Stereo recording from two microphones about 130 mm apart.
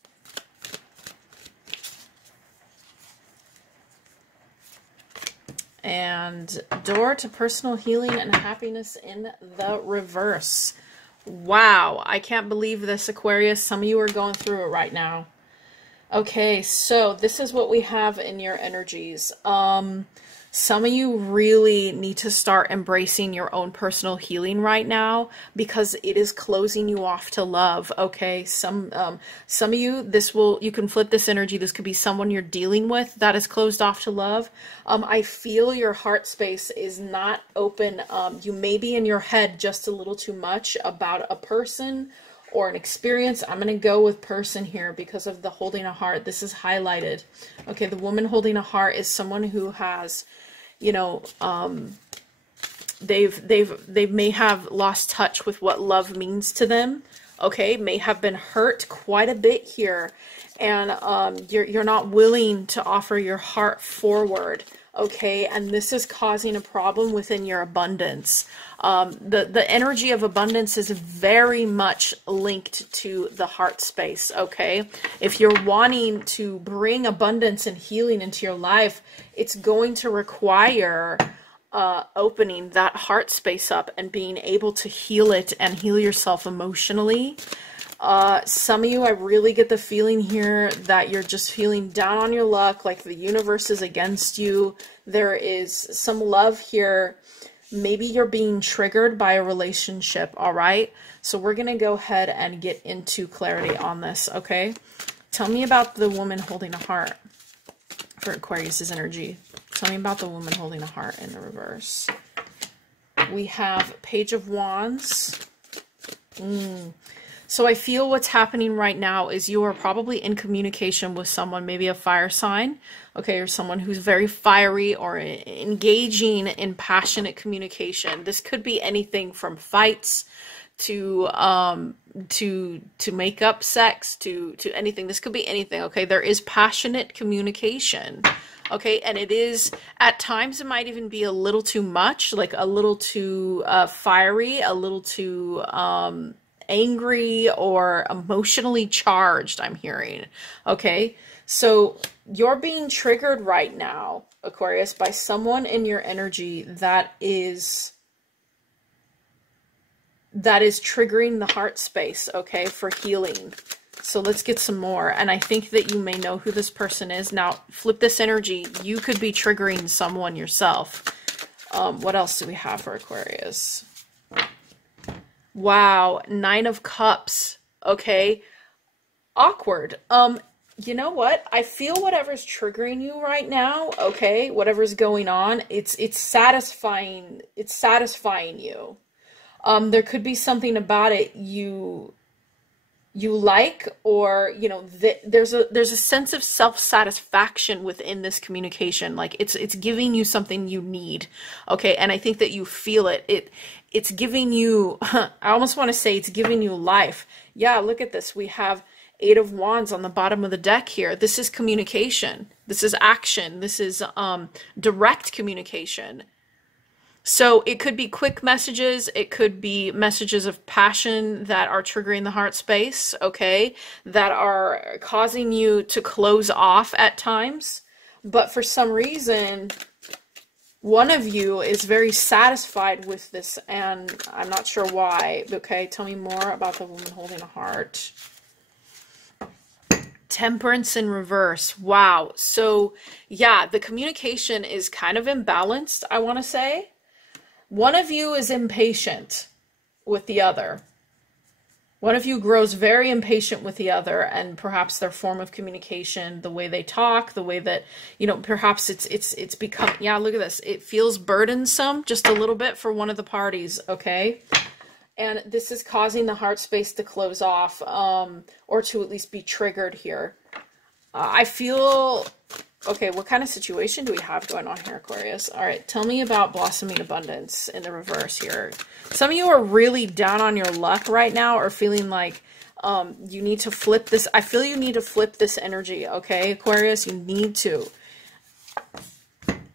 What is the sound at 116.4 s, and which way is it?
Speech, 30° right (ahead or behind).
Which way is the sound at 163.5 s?
35° right (ahead or behind).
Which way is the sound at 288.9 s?
20° right (ahead or behind).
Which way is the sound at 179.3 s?
10° right (ahead or behind).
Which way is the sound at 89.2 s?
20° right (ahead or behind).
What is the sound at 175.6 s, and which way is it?
Speech, 15° right (ahead or behind).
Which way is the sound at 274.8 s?
40° right (ahead or behind).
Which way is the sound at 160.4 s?
20° right (ahead or behind).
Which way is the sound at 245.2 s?
10° right (ahead or behind).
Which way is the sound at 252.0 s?
20° right (ahead or behind).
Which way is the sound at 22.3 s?
15° right (ahead or behind).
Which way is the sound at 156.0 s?
20° right (ahead or behind).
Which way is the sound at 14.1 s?
30° right (ahead or behind).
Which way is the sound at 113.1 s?
25° right (ahead or behind).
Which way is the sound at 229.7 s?
45° right (ahead or behind).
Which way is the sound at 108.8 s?
25° right (ahead or behind).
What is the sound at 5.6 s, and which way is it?
Speech, 20° right (ahead or behind).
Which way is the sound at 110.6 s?
25° right (ahead or behind).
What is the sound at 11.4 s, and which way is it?
Speech, centre (ahead or behind).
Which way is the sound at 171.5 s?
25° right (ahead or behind).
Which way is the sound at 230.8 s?
25° right (ahead or behind).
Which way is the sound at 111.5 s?
25° right (ahead or behind).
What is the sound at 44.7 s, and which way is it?
Speech, 30° right (ahead or behind).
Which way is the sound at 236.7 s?
45° right (ahead or behind).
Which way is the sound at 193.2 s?
25° right (ahead or behind).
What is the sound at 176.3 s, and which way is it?
Speech, centre (ahead or behind).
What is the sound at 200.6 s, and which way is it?
A woman's voice, 10° right (ahead or behind).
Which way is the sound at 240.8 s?
Centre (ahead or behind).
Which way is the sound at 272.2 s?
40° right (ahead or behind).